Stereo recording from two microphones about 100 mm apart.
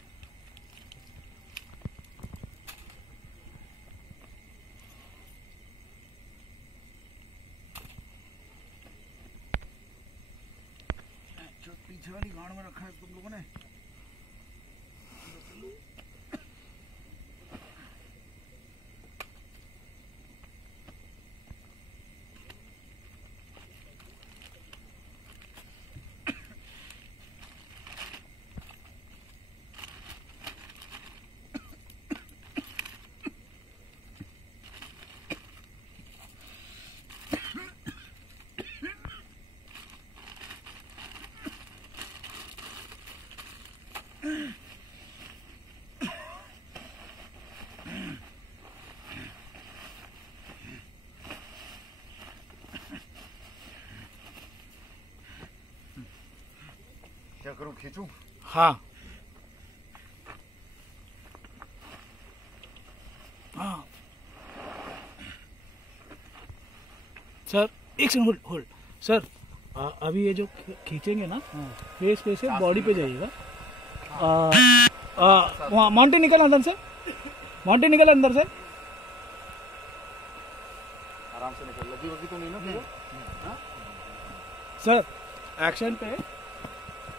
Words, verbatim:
पीछे वाली गांड में रखा है तुम लोगों ने। क्या करूं, खींचूं? हाँ हाँ सर एक सेकंड, होल्ड होल्ड सर। आ, अभी ये जो खींचेंगे ना, फेस पे से बॉडी पे जाइएगा। वहाँ माउंटी निकल अंदर से, माउंटी निकल अंदर से, आराम से निकल। लगी वगी तो नहीं ना? सर एक्शन पे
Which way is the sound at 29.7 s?
35° right (ahead or behind).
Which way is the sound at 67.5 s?
15° right (ahead or behind).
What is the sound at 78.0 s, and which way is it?
Speech, 90° right.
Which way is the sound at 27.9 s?
35° right (ahead or behind).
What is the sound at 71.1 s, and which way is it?
Speech, 80° right.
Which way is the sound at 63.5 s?
10° right (ahead or behind).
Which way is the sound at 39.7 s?
35° right (ahead or behind).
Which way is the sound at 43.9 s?
25° right (ahead or behind).